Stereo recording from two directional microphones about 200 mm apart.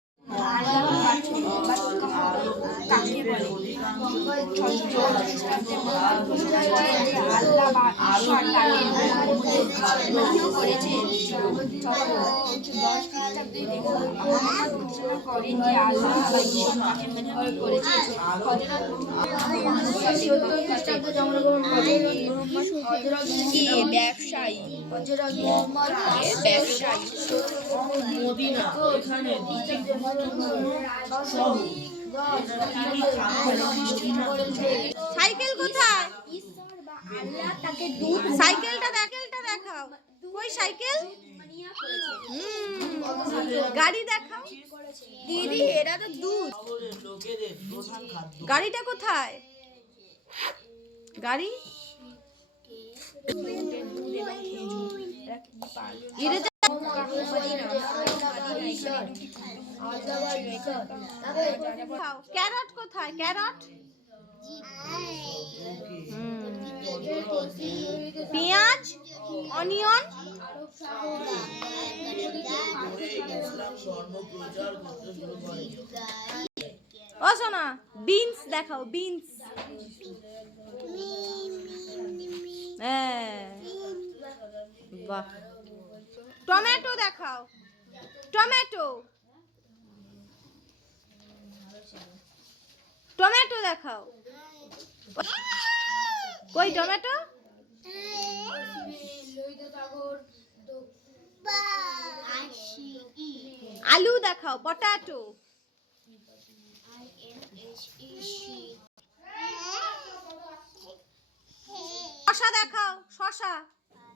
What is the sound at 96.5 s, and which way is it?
A woman's voice, 10° left (ahead or behind).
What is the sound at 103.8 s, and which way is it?
A woman's voice, 10° left (ahead or behind).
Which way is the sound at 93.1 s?
10° left (ahead or behind).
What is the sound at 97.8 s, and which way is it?
Babbling, 5° right (ahead or behind).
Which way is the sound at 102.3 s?
20° right (ahead or behind).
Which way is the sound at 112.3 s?
10° left (ahead or behind).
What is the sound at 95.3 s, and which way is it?
Screaming, 5° right (ahead or behind).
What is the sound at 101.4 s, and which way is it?
Babbling, 5° right (ahead or behind).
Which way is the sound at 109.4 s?
Centre (ahead or behind).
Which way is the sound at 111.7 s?
Centre (ahead or behind).